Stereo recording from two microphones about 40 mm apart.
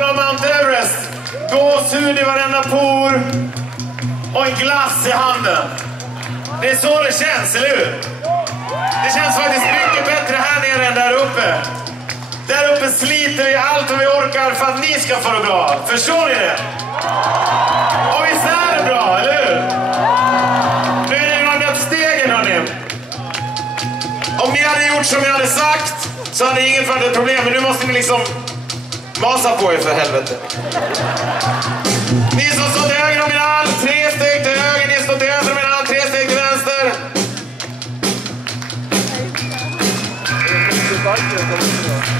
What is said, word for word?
Mount Everest, gåshud i varenda por och en glass i handen. Det är så det känns, eller hur? Det känns faktiskt mycket bättre här nere än där uppe. Där uppe sliter vi allt vad vi orkar för att ni ska få det bra. Förstår ni det? Och visst är det bra, eller hur? Nu är det några stegen, hörni. Om ni hade gjort som jag hade sagt så hade inget varit ett problem. Men nu måste ni liksom masa på er för helvete. Ni som står till höger om min hand, tre steg till höger. Ni står till höger om min hand, tre steg till vänster.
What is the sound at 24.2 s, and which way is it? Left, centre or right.
Music, centre.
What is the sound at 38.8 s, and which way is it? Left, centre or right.
Music, right.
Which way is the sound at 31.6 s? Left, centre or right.
Centre.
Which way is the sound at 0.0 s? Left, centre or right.
Right.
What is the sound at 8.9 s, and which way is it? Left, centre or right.
A man's voice, right.